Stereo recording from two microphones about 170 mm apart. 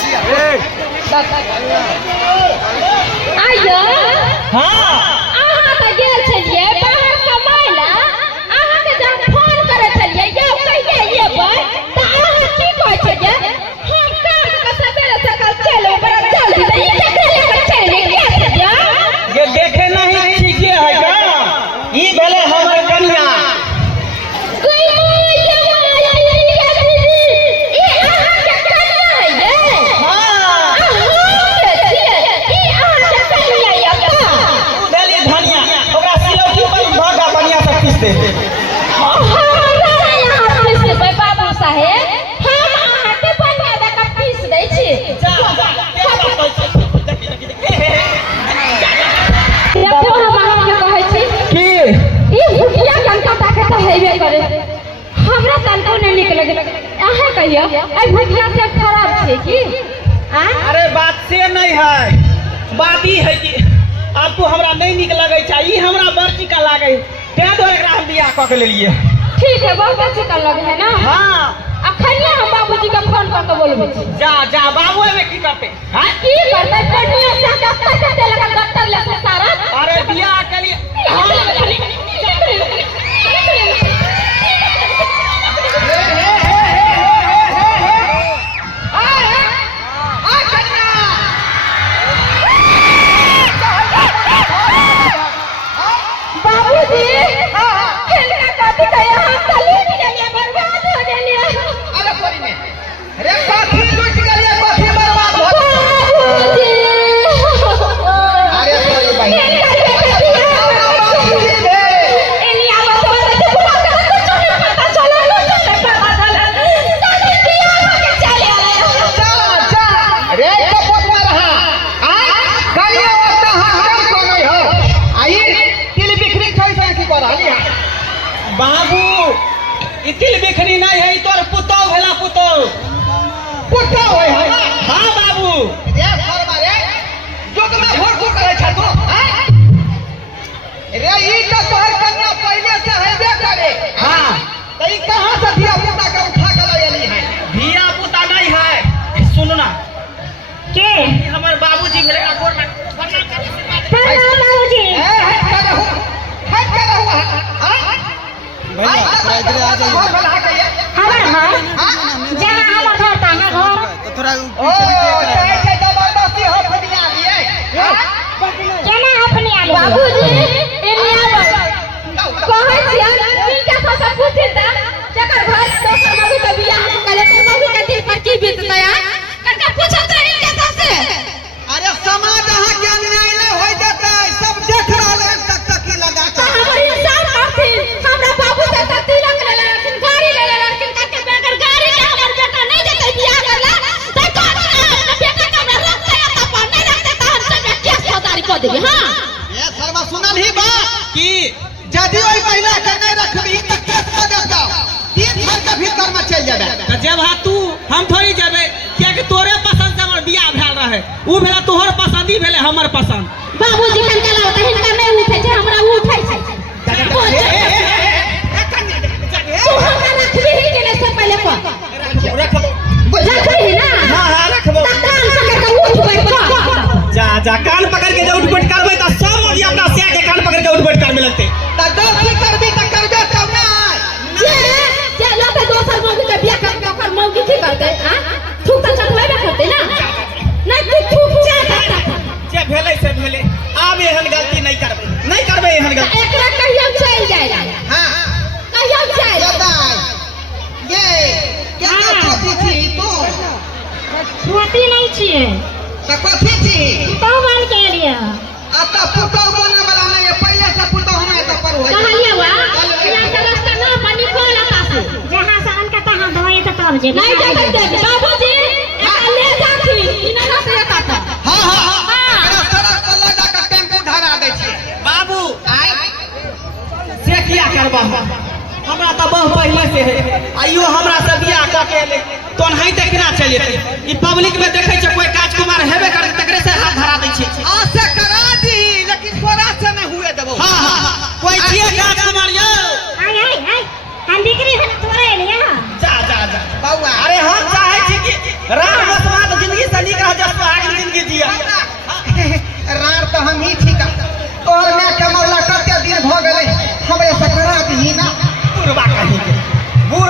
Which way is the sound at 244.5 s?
20° right (ahead or behind).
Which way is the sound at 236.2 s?
15° right (ahead or behind).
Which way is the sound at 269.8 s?
35° right (ahead or behind).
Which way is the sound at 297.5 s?
10° right (ahead or behind).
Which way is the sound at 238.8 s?
15° right (ahead or behind).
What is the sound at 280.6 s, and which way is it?
A man's voice, 20° right (ahead or behind).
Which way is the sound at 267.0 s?
40° right (ahead or behind).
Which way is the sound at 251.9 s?
35° right (ahead or behind).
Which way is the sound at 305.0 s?
15° right (ahead or behind).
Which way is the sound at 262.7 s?
40° right (ahead or behind).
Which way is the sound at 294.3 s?
Centre (ahead or behind).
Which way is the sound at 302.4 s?
10° right (ahead or behind).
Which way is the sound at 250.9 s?
25° right (ahead or behind).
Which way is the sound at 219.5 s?
15° right (ahead or behind).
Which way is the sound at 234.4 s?
20° right (ahead or behind).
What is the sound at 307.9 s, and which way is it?
Music, 20° right (ahead or behind).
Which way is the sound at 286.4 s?
5° right (ahead or behind).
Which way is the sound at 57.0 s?
35° right (ahead or behind).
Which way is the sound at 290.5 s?
Centre (ahead or behind).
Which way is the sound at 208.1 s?
5° left (ahead or behind).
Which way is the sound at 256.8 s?
40° right (ahead or behind).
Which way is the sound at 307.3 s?
15° right (ahead or behind).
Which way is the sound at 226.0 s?
20° right (ahead or behind).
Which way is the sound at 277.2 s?
60° right (ahead or behind).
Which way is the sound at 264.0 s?
40° right (ahead or behind).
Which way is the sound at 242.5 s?
15° right (ahead or behind).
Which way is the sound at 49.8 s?
40° right (ahead or behind).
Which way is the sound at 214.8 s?
5° left (ahead or behind).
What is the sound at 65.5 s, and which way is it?
A man's voice, 45° right (ahead or behind).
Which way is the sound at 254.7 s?
45° right (ahead or behind).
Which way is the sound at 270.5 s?
20° right (ahead or behind).